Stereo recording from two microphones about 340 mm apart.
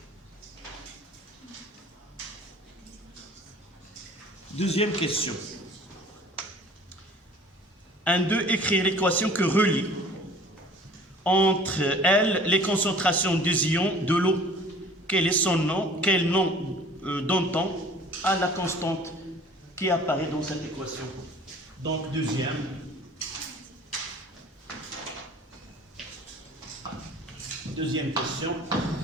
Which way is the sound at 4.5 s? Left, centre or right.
Centre.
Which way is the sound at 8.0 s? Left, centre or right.
Centre.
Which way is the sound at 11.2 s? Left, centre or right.
Centre.